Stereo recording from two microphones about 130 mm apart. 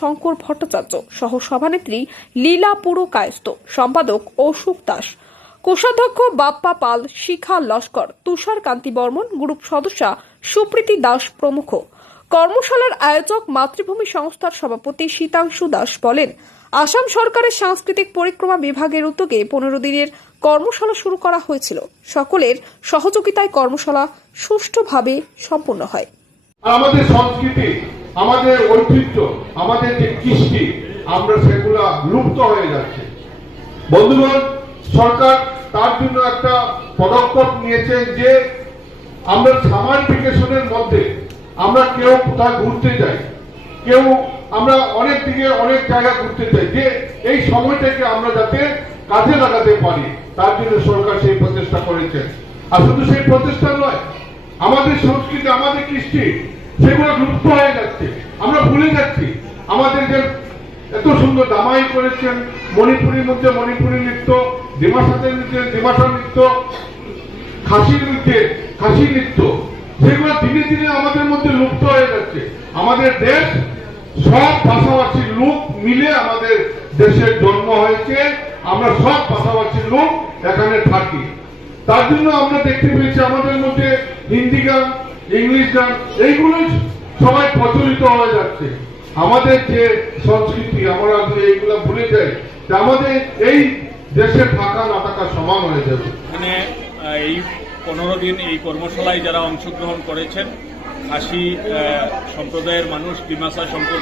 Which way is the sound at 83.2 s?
Centre (ahead or behind).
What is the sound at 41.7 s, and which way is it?
A man's voice, centre (ahead or behind).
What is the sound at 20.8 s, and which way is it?
Speech, 15° left (ahead or behind).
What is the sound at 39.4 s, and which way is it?
A man's voice, centre (ahead or behind).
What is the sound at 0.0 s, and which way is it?
Speech, 10° left (ahead or behind).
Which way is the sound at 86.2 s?
Centre (ahead or behind).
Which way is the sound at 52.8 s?
Centre (ahead or behind).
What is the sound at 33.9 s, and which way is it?
A man's voice, centre (ahead or behind).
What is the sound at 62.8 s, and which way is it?
A man's voice, centre (ahead or behind).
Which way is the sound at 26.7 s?
Centre (ahead or behind).